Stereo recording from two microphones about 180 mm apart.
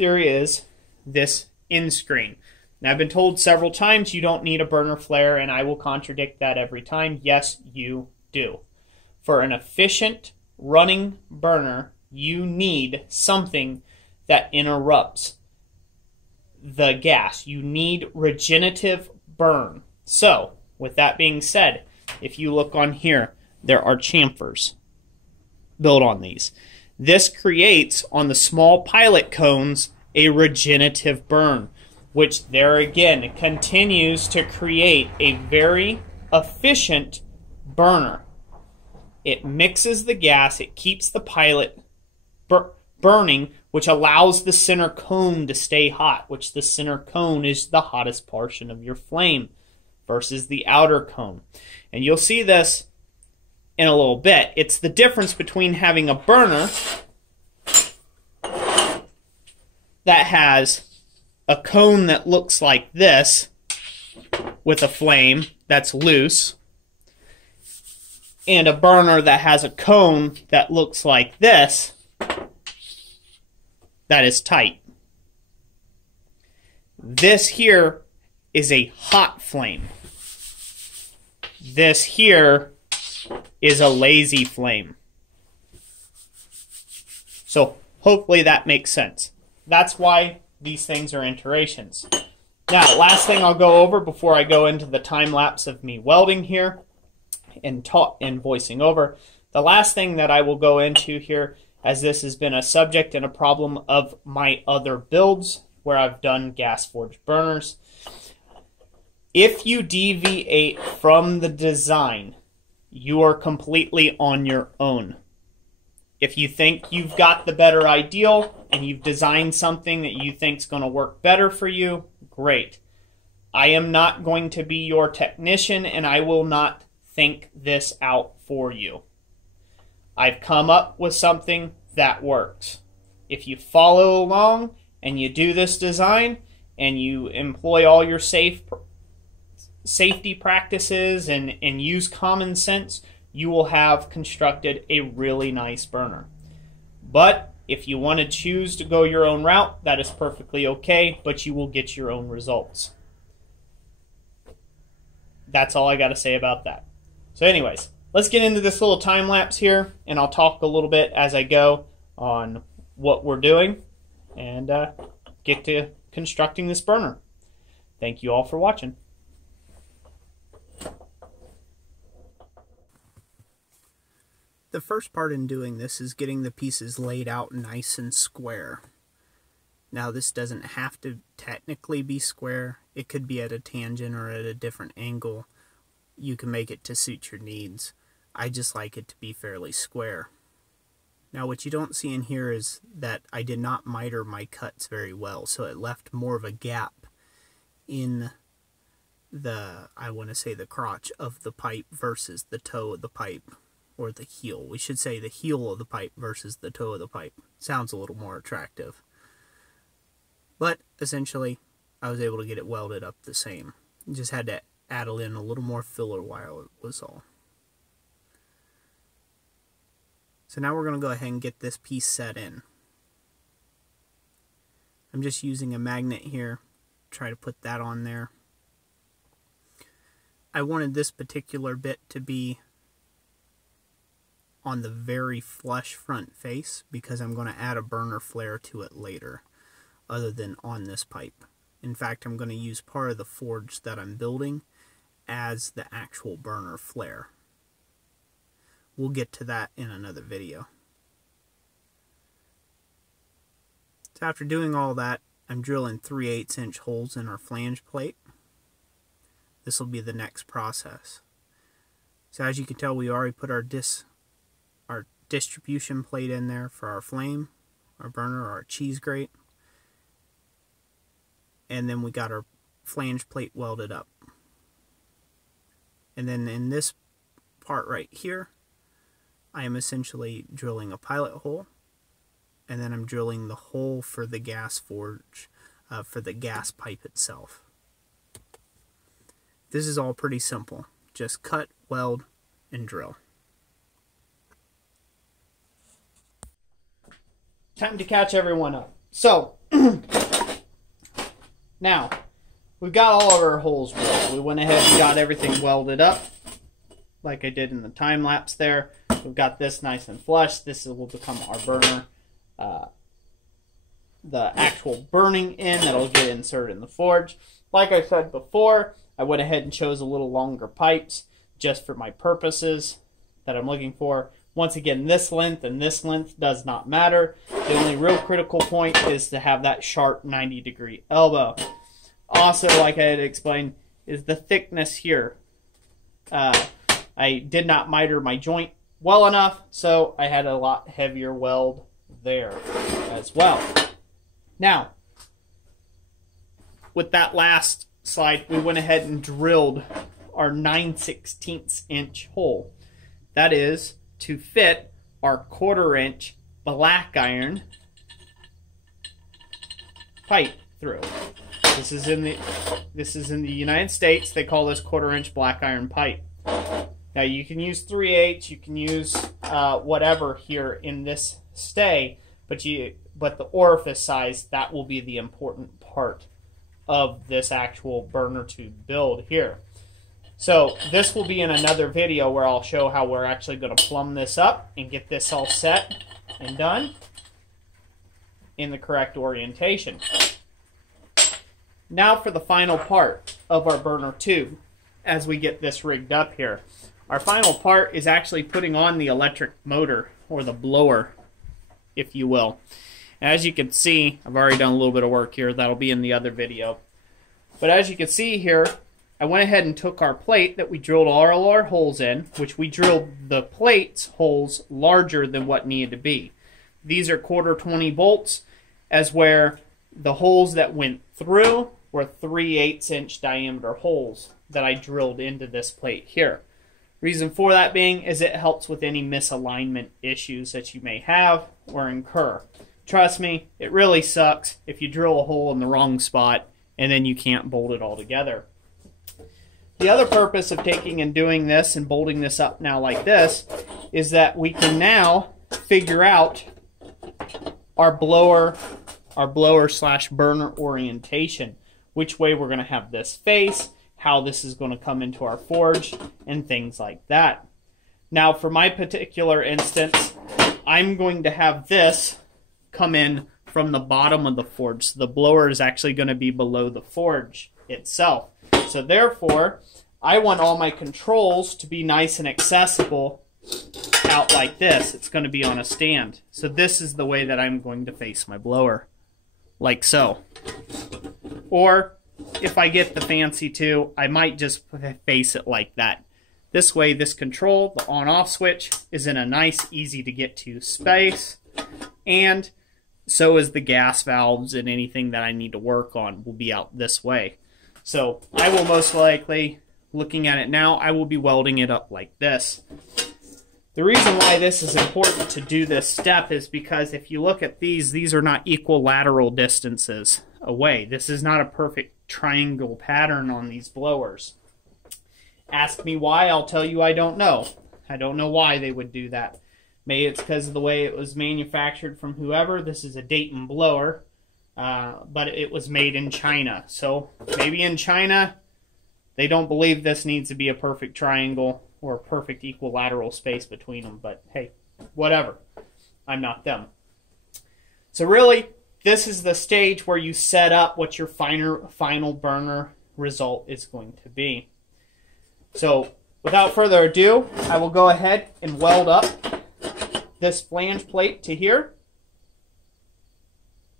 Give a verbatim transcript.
there is this end screen. Now, I've been told several times you don't need a burner flare, and I will contradict that every time. Yes, you do. For an efficient running burner, you need something that interrupts the gas. You need regenerative burn. So, with that being said, if you look on here, there are chamfers built on these. This creates, on the small pilot cones, a regenerative burn, which there again continues to create a very efficient burner. It mixes the gas, it keeps the pilot bur burning, which allows the center cone to stay hot, which the center cone is the hottest portion of your flame versus the outer cone. And you'll see this in a little bit. It's the difference between having a burner that has a cone that looks like this with a flame that's loose, and a burner that has a cone that looks like this that is tight. This here is a hot flame. This here is a lazy flame. So hopefully that makes sense. That's why these things are iterations. Now, last thing I'll go over before I go into the time lapse of me welding here and talk and voicing over. The last thing that I will go into here, as this has been a subject and a problem of my other builds where I've done gas forged burners. If you deviate from the design, you are completely on your own. If you think you've got the better ideal and you've designed something that you think is going to work better for you, great. I am not going to be your technician, and I will not think this out for you. I've come up with something that works. If you follow along and you do this design and you employ all your safe safety practices and, and use common sense, you will have constructed a really nice burner. But if you want to choose to go your own route, that is perfectly okay, but you will get your own results. That's all I got to say about that. So anyways, let's get into this little time lapse here, and I'll talk a little bit as I go on what we're doing and uh, get to constructing this burner. Thank you all for watching. The first part in doing this is getting the pieces laid out nice and square. Now, this doesn't have to technically be square. It could be at a tangent or at a different angle. You can make it to suit your needs. I just like it to be fairly square. Now, what you don't see in here is that I did not miter my cuts very well, so it left more of a gap in the, I want to say, the crotch of the pipe versus the toe of the pipe. Or the heel. We should say the heel of the pipe versus the toe of the pipe. Sounds a little more attractive. But essentially, I was able to get it welded up the same. Just had to add in a little more filler wire was all. So now we're going to go ahead and get this piece set in. I'm just using a magnet here. Try to put that on there. I wanted this particular bit to be on the very flush front face because I'm going to add a burner flare to it later other than on this pipe. In fact, I'm going to use part of the forge that I'm building as the actual burner flare. We'll get to that in another video. So after doing all that, I'm drilling three eighths inch holes in our flange plate. This will be the next process. So as you can tell, we already put our disc our distribution plate in there for our flame, our burner, our cheese grate. And then we got our flange plate welded up. And then in this part right here, I am essentially drilling a pilot hole and then I'm drilling the hole for the gas forge, uh, for the gas pipe itself. This is all pretty simple. Just cut, weld, and drill. Time to catch everyone up. So, now, we've got all of our holes drilled. We went ahead and got everything welded up, like I did in the time lapse there. We've got this nice and flush. This will become our burner. Uh, the actual burning end that'll get inserted in the forge. Like I said before, I went ahead and chose a little longer pipes just for my purposes that I'm looking for. Once again, this length and this length does not matter. The only real critical point is to have that sharp ninety degree elbow. Also, like I had explained, is the thickness here. Uh, I did not miter my joint well enough, so I had a lot heavier weld there as well. Now, with that last slide, we went ahead and drilled our nine sixteenths inch hole. That is to fit our quarter inch black iron pipe through. This is in the this is in the United States. They call this quarter inch black iron pipe. Now you can use three eighths, you can use uh, whatever here in this stay, but you but the orifice size, that will be the important part of this actual burner tube build here. So this will be in another video where I'll show how we're actually going to plumb this up and get this all set and done in the correct orientation. Now for the final part of our burner tube as we get this rigged up here. Our final part is actually putting on the electric motor, or the blower, if you will. As you can see, I've already done a little bit of work here. That'll be in the other video. But as you can see here, I went ahead and took our plate that we drilled all our holes in, which we drilled the plates holes larger than what needed to be. These are quarter twenty bolts, as where the holes that went through were three eighths inch diameter holes that I drilled into this plate here. Reason for that being is it helps with any misalignment issues that you may have or incur. Trust me, it really sucks if you drill a hole in the wrong spot and then you can't bolt it all together. The other purpose of taking and doing this and bolting this up now like this is that we can now figure out our blower, our blower slash burner orientation, which way we're going to have this face, how this is going to come into our forge, and things like that. Now for my particular instance, I'm going to have this come in from the bottom of the forge. So the blower is actually going to be below the forge itself. So therefore, I want all my controls to be nice and accessible out like this. It's going to be on a stand. So this is the way that I'm going to face my blower, like so. Or if I get the fancy too, I might just face it like that. This way, this control, the on-off switch, is in a nice, easy to get to space, and so is the gas valves, and anything that I need to work on will be out this way. So I will most likely, looking at it now, I will be welding it up like this. The reason why this is important to do this step is because if you look at these, these are not equal lateral distances away. This is not a perfect triangle pattern on these blowers. Ask me why, I'll tell you I don't know. I don't know why they would do that. Maybe it's because of the way it was manufactured from whoever. This is a Dayton blower, uh, but it was made in China. So maybe in China, they don't believe this needs to be a perfect triangle or a perfect equilateral space between them. But hey, whatever. I'm not them. So really, this is the stage where you set up what your final, final burner result is going to be. So without further ado, I will go ahead and weld up this flange plate to here.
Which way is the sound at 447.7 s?
35° left (ahead or behind).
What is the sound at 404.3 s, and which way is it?
Speech, 70° left (ahead or behind).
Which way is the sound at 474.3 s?
45° left (ahead or behind).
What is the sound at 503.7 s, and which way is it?
Speech, 40° left (ahead or behind).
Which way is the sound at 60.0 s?
45° left (ahead or behind).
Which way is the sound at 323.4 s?
30° left (ahead or behind).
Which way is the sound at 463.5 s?
80° left.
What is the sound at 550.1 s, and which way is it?
Speech, 30° left (ahead or behind).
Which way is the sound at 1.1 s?
60° left (ahead or behind).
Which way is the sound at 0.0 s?
40° left (ahead or behind).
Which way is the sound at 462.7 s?
60° left (ahead or behind).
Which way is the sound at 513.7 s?
35° left (ahead or behind).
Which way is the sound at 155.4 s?
35° left (ahead or behind).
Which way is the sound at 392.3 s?
45° left (ahead or behind).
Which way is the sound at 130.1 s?
40° left (ahead or behind).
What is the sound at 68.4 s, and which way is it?
Speech, 40° left (ahead or behind).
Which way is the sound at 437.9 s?
45° left (ahead or behind).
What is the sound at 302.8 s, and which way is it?
Speech, 35° left (ahead or behind).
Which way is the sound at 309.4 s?
45° left (ahead or behind).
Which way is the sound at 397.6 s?
35° left (ahead or behind).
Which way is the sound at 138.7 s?
35° left (ahead or behind).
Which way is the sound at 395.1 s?
60° left (ahead or behind).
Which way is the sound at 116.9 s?
35° left (ahead or behind).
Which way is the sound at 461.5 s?
40° left (ahead or behind).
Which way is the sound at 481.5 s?
55° left (ahead or behind).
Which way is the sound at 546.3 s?
30° left (ahead or behind).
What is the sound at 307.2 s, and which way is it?
Rub, 50° left (ahead or behind).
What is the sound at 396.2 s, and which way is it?
Speech, 10° left (ahead or behind).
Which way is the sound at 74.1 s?
45° left (ahead or behind).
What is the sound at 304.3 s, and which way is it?
Rub, 35° left (ahead or behind).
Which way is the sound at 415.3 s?
55° left (ahead or behind).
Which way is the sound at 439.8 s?
40° left (ahead or behind).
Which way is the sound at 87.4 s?
40° left (ahead or behind).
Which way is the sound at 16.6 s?
40° left (ahead or behind).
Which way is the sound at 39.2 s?
40° left (ahead or behind).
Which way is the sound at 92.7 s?
35° left (ahead or behind).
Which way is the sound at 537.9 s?
40° left (ahead or behind).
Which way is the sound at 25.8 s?
35° left (ahead or behind).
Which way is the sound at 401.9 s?
50° left (ahead or behind).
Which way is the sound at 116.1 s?
50° left (ahead or behind).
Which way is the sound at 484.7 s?
75° left (ahead or behind).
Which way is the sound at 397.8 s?
55° left (ahead or behind).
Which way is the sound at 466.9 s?
50° left (ahead or behind).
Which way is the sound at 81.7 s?
40° left (ahead or behind).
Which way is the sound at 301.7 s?
35° left (ahead or behind).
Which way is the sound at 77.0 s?
50° left (ahead or behind).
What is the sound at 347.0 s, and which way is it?
Speech, 55° left (ahead or behind).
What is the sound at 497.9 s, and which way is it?
Speech, 45° left (ahead or behind).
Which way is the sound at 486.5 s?
80° left.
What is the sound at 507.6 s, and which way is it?
Speech, 75° left (ahead or behind).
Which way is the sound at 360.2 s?
45° left (ahead or behind).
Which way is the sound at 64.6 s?
50° left (ahead or behind).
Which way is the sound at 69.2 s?
45° left (ahead or behind).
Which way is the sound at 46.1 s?
40° left (ahead or behind).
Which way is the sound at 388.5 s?
30° left (ahead or behind).